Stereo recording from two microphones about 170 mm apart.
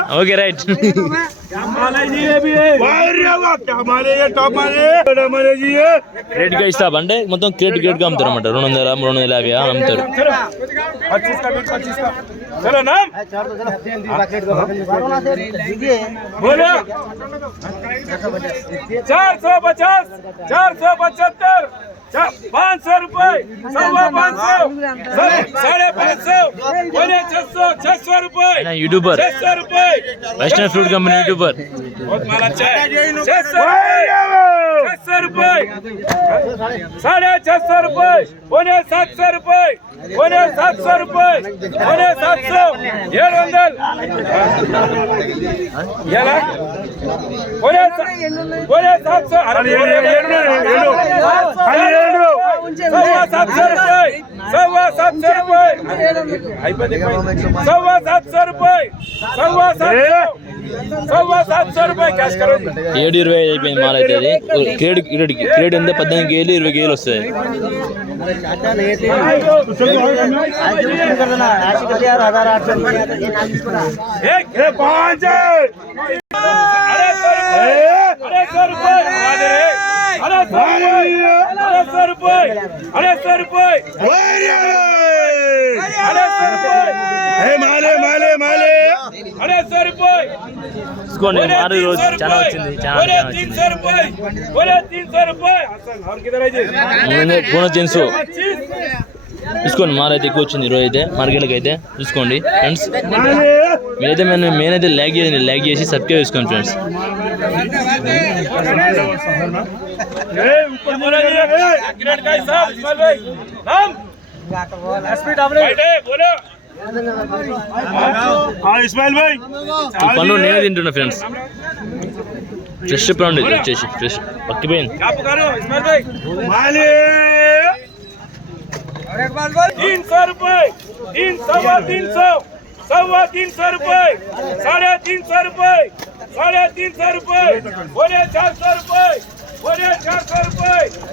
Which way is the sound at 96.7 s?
75° left (ahead or behind).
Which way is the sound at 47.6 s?
25° left (ahead or behind).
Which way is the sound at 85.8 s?
10° right (ahead or behind).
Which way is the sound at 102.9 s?
75° left (ahead or behind).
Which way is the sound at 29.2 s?
75° left (ahead or behind).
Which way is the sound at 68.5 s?
70° left (ahead or behind).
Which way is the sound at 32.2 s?
80° left.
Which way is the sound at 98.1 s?
60° left (ahead or behind).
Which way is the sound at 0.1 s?
10° left (ahead or behind).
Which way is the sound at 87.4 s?
45° right (ahead or behind).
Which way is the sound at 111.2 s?
45° left (ahead or behind).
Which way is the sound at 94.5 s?
70° left (ahead or behind).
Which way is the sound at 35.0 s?
40° left (ahead or behind).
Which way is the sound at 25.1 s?
75° left (ahead or behind).